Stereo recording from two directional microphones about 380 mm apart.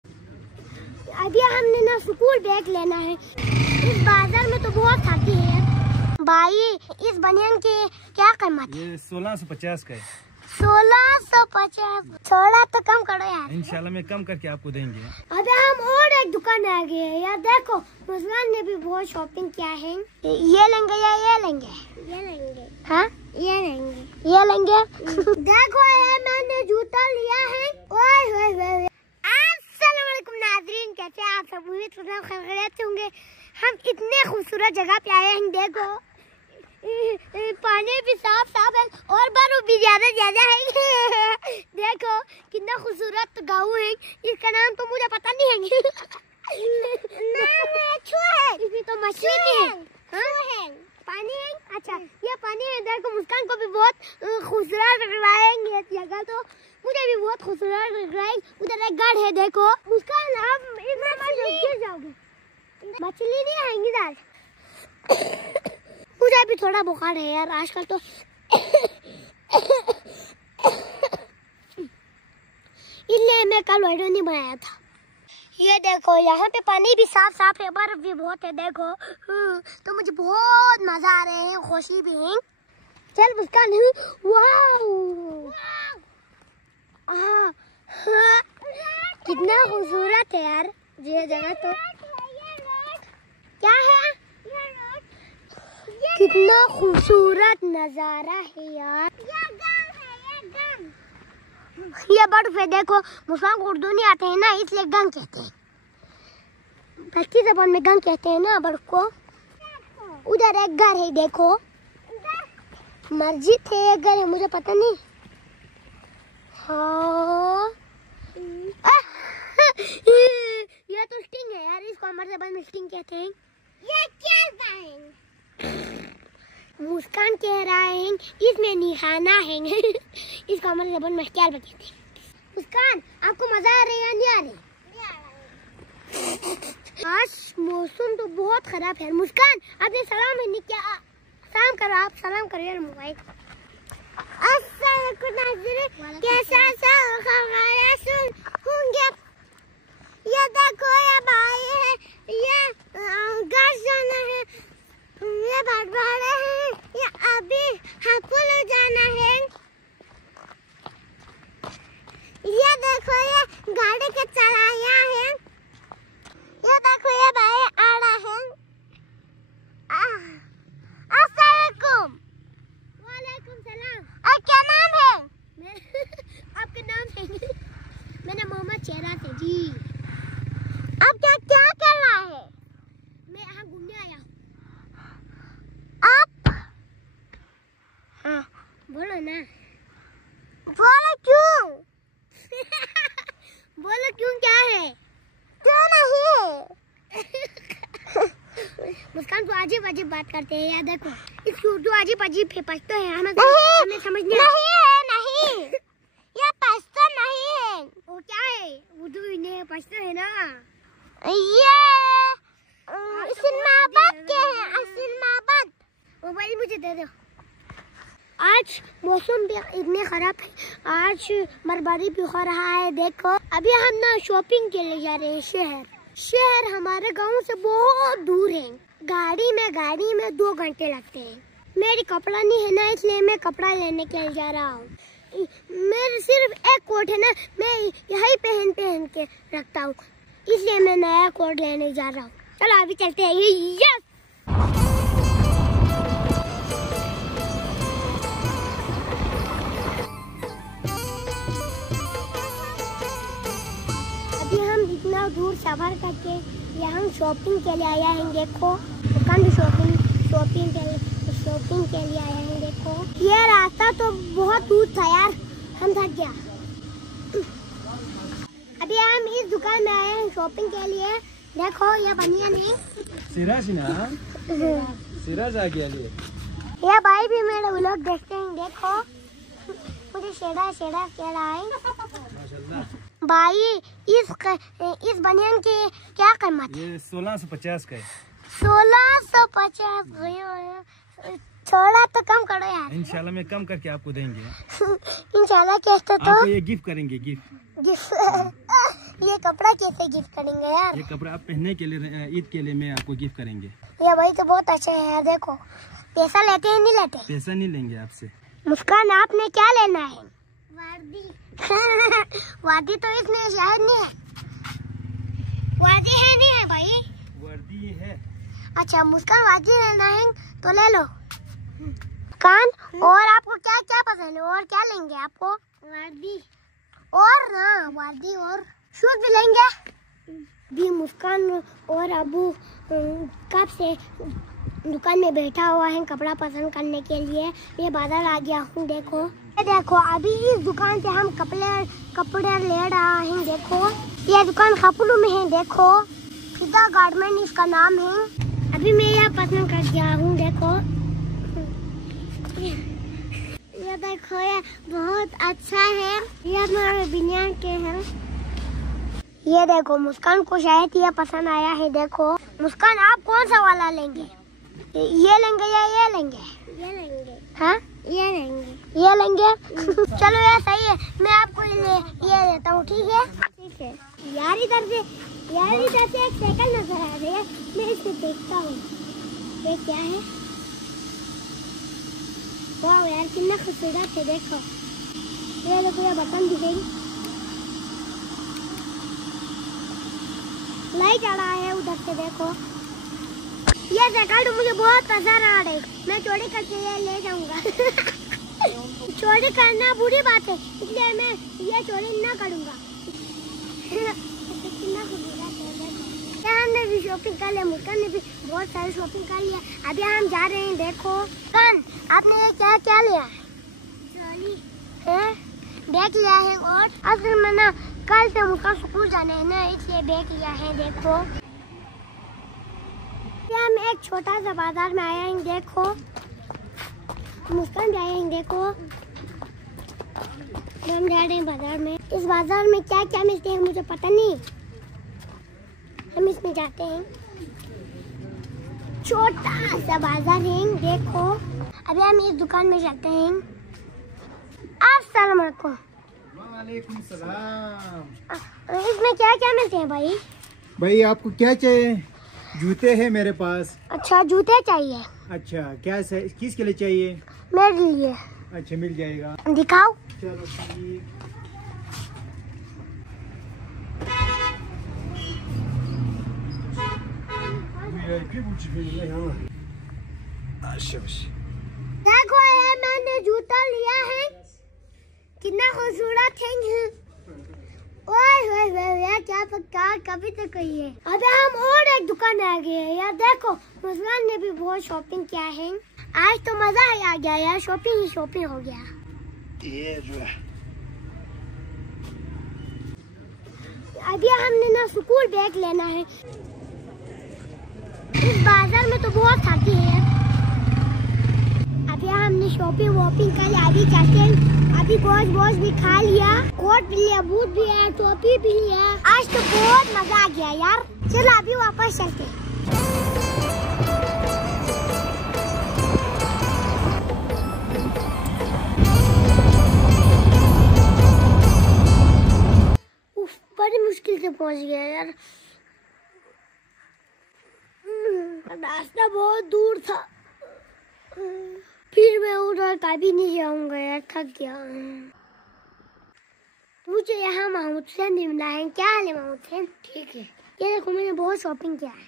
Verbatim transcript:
अभी हमने ना स्कूल बैग लेना है। इस बाजार में तो बहुत खाती है भाई। इस बनियान के क्या कीमत है? ये सोलह सौ पचास का है। सोलह सौ पचास, थोड़ा तो कम करो यार। इंशाल्लाह मैं कम करके आपको देंगे। अभी हम और एक दुकान आ गए हैं यार। देखो मुस्कान ने भी बहुत शॉपिंग किया है। ये लेंगे या ये लेंगे? ये लेंगे। हाँ ये लेंगे। ये लेंगे। देखो ये मैंने जूता लिया है। ओए ओए ओए। अस्सलाम वालेकुम नाज़रीन, कैसे आप सब? उम्मीद करता हूँ खैरियत से होंगे। हम इतने खूबसूरत जगह पे आए हैं। देखो पानी भी साफ साफ है और बर्फ भी ज्यादा ज्यादा है। देखो कितना खूबसूरत गाँव है। इसका नाम तो मुझे पता नहीं है। इसमें तो मछली है, है पानी है। अच्छा ये पानी है। देखो मुस्कान को भी बहुत खूबसूरत लग रहा है ये जगह, तो मुझे भी बहुत खूबसूरत लग रहा है। उधर एक गढ़ है। देखो मुस्कान आप इसमें गिर जाओगे। मछली नहीं आएंगी दाल। मुझे भी थोड़ा बुखार है यार आजकल तो। इसलिए मैं कल वीडियो नहीं बनाया था। ये देखो यहाँ पे पानी भी साफ साफ है, बर्फ भी बहुत है। देखो तो मुझे बहुत मजा आ रहे हैं, खुशी भी है। चल मुस्कान। वाह कितना खूबसूरत है यार ये जगह। तो क्या है? कितना खूबसूरत नजारा है यार। ये गम है, ये गम। ये बर्फ है। देखो मुस्कान को उर्दू नहीं आते हैं ना, इसलिए गम कहते हैं। बच्ची जबान में गम कहते हैं ना बर्फ को। उधर एक घर है। देखो मस्जिद है, एक घर है, मुझे पता नहीं। हाँ ये तो स्टिंग है यार। इसको हमारे जबान में स्टिंग कहते हैं। ये क्या है? मुस्कान कह रहा है इसमें निशाना है। इसको हमारे जबान में क्या कहते हैं? मुस्कान आपको मजा आ रहा है या नहीं आ रही? आज मौसम तो बहुत खराब है। मुस्कान आपने सलाम है नहीं क्या? सलाम करो, आप सलाम करो यार मोबाइल। कैसा सा होंगे? ये देखो ये भाई है, ये घर जाना है, ये भटवाड़ा है, ये अभी हापुल जाना है। ये देखो ये गाड़ी के चलाया है। ये देखो ये भाई आ रहा है। अस्सलामुअलैकुम। वालेकुम सलाम। क्या नाम है? आपका नाम है? मेरा मोहम्मद चेहरा से जी। अब क्या क्या कर रहा है? मैं यहाँ घूमने आया हूँ। आप हाँ बोलो ना। बोलो क्यों? बोलो क्यों? क्या है? क्यों नहीं? मुस्कान तो अजीब अजीब बात करते हैं यार। देखो इसकी उर्दू अजीब अजीब है, पश्तो है, हमें हमें समझ नहीं है। नहीं ये पश्तो नहीं है। वो क्या है? उर्दू ही नहीं, पश्तो है ना। ये इस्लामाबाद के हैं, इस्लामाबाद। मोबाइल मुझे दे दो। आज मौसम भी इतने खराब है, आज बर्फबारी भी हो रहा है। देखो अभी हम ना शॉपिंग के लिए जा रहे हैं शहर। शहर हमारे गांव से बहुत दूर है। गाड़ी में गाड़ी में दो घंटे लगते हैं। मेरी कपड़ा नहीं है ना, इसलिए मैं कपड़ा लेने के लिए जा रहा हूँ। मेरे सिर्फ एक कोट है ना, मैं यही पहन पहन के रखता हूँ, इसलिए मैं नया कोट लेने जा रहा हूँ। चलो अभी चलते हैं। यस अभी हम इतना दूर सफर करके यहाँ शॉपिंग के लिए आया है। देखो दुकान भी शॉपिंग शॉपिंग के लिए शॉपिंग के लिए आया है। देखो ये रास्ता तो बहुत दूर था यार, हम थक गया। अभी हम इस दुकान में आए हैं शॉपिंग के लिए। देखो ये बनियान है। सिराज ना सिराज आ गया। ये भाई भी मेरे व्लॉग देखते हैं। देखो मुझे शेड़ा शेड़ा कह रहा है भाई। इस इस बनियान की क्या कीमत है? ये सोलह सौ पचास का है। सोलह सौ पचास थोड़ा तो कम करो यार। इंशाल्लाह मैं कम करके आपको देंगे। इंशाल्लाह कैसे तो आपको ये गिफ्ट करेंगे। गिफ्ट गिफ्ट ये कपड़ा कैसे गिफ्ट करेंगे यार? ये कपड़ा आप पहनने के लिए ईद के लिए मैं आपको गिफ्ट करेंगे। ये भाई तो बहुत अच्छा है यार। देखो पैसा लेते हैं नहीं लेते? पैसा नहीं लेंगे आपसे। मुस्कान आपने क्या लेना है? वर्दी। वर्दी तो इसमें शायद नहीं है। वर्दी है नहीं है भाई? वर्दी है। अच्छा मुस्कान वर्दी लेना है तो ले लो। कान और आपको क्या क्या पसंद है और क्या लेंगे आपको? वर्दी और हाँ वर्दी और शूज भी लेंगे भी। मुस्कान और अबू कब से दुकान में बैठा हुआ है कपड़ा पसंद करने के लिए। मैं बाजार आ गया हूँ। देखो देखो अभी इस दुकान से हम कपड़े कपड़े ले रहा है। देखो ये दुकान खपलू में है। देखो फिदा गारमेंट इसका नाम है। अभी मैं यह पसंद कर गया हूँ। देखो ये देखो ये बहुत अच्छा है। ये हमारे बनियान के हैं। ये देखो मुस्कान को शायद ये पसंद आया है। देखो मुस्कान आप कौन सा वाला लेंगे? ये लेंगे या ये लेंगे? ये लेंगे। हाँ ये लेंगे। ये लेंगे। चलो ये सही है। मैं आपको ये ये देता हूँ। ठीक है ठीक है यार। इधर से यार इधर से एक साइकिल नजर आ रही है। मैं इसको देखता हूँ ये क्या है। वाह यार कितना खूबसूरत है। देखो ये देखो ये बटन दिखेगी। लाइट आ रहा है उधर से। देखो ये जैकेट मुझे बहुत पसंद आ रही। मैं चोरी करके ये ले जाऊंगा। चोरी करना बुरी बात है इसलिए मैं ये चोरी ना करूंगा। कितना खूबसूरत है। देखो हमने भी शॉपिंग कर लिया। मुस्कान ने भी बहुत सारी शॉपिंग कर लिया। अभी हम जा रहे हैं। देखो कान आपने ये क्या क्या लिया है? है बैग लिया है। और असल में ना कल से मुझका स्कूल जाना है ना इसलिए बैग लिया है। देखो हम एक छोटा सा बाजार में आए हैं। देखो मुस्कान भी आए हैं। देखो हम जा रहे हैं बाजार में। इस बाजार में क्या क्या मिलते हैं मुझे पता नहीं। हम इसमें जाते हैं। छोटा सा बाजार है। देखो अभी हम इस दुकान में जाते हैं। अस्सलाम वालेकुम। वालेकुम सलाम। इसमें क्या क्या मिलते हैं भाई? भाई आपको क्या चाहिए? जूते हैं मेरे पास। अच्छा जूते चाहिए। अच्छा क्या से, किसके लिए चाहिए? मेरे लिए। अच्छा मिल जाएगा। दिखाओ। चलो ठीक। देखो ये मैंने जूता लिया है। कितना खूबसूरत है। ओए क्या पक्का कभी तो कोई है। अभी हम और एक दुकान आ गए हैं यार। देखो मुस्कान ने भी बहुत शॉपिंग किया है। आज तो मजा ही आ गया यार। शॉपिंग ही शॉपिंग हो गया। ये जो है अभी हमने ना स्कूल बैग लेना है। इस बाजार में तो बहुत खाती है। अभी हमने शॉपिंग वॉपिंग कर लिया। अभी चलते हैं। अभी गोश्त गोश्त भी खा लिया। कोट भी लिया, बूट भी है, टोपी भी लिया। आज तो बहुत मजा आ गया यार। चलो अभी वापस चलते हैं। उफ, बड़ी मुश्किल से पहुंच गया यार। रास्ता बहुत दूर था। फिर मैं उधर कभी नहीं जाऊंगा यार। थक गया। मुझे यहाँ महमूद हुसैन भी मिला है। क्या हाल है महमूद हुसैन? ठीक है। ये देखो मैंने बहुत शॉपिंग किया है।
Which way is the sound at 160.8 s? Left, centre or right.
Centre.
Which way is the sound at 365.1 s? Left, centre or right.
Centre.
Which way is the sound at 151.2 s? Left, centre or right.
Centre.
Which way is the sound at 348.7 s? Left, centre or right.
Centre.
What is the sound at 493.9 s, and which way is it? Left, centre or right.
A child's voice, centre.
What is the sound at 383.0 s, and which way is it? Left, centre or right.
Speech, centre.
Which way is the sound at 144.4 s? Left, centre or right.
Centre.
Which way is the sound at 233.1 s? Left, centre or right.
Centre.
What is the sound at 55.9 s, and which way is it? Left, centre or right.
Speech, centre.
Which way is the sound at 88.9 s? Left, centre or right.
Centre.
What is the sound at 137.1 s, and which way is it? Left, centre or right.
Speech, centre.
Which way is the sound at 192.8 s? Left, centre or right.
Left.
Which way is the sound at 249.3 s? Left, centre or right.
Centre.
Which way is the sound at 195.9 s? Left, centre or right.
Centre.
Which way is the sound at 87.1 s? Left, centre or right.
Left.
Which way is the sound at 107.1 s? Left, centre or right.
Left.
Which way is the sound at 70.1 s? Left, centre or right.
Centre.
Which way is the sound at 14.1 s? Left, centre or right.
Right.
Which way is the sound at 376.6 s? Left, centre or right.
Centre.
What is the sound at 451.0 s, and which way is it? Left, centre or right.
Speech, centre.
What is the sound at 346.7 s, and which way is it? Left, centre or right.
Speech, centre.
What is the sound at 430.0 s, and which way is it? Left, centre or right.
Speech, centre.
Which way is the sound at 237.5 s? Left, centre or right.
Left.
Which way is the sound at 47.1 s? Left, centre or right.
Left.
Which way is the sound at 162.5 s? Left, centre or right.
Centre.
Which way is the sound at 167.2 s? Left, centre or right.
Centre.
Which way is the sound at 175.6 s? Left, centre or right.
Left.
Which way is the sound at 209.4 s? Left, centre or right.
Left.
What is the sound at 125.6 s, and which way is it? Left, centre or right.
Fart, left.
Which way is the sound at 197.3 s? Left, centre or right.
Left.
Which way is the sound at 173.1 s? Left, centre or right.
Left.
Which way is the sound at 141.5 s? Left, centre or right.
Centre.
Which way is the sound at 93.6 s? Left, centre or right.
Left.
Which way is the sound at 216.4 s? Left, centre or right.
Left.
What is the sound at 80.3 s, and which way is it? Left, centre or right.
Child singing, centre.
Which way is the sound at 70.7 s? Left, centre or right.
Centre.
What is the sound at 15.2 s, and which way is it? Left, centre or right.
A child's voice, centre.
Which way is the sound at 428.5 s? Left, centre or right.
Centre.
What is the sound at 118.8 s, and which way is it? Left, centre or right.
Baby cry, centre.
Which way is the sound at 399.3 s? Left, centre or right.
Centre.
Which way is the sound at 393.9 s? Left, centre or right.
Centre.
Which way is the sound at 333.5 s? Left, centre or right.
Centre.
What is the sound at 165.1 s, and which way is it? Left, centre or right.
Cat, centre.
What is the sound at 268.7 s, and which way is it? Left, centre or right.
A child's voice, centre.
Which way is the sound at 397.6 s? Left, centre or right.
Centre.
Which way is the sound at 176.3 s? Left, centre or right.
Left.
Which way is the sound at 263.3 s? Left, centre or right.
Centre.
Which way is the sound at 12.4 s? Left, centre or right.
Centre.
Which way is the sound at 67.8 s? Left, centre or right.
Centre.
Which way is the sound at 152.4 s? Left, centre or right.
Centre.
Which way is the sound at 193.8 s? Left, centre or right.
Left.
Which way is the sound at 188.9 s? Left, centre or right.
Left.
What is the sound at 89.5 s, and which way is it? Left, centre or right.
A child's voice, left.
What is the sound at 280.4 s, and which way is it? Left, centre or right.
Speech, centre.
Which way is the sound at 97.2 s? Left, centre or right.
Left.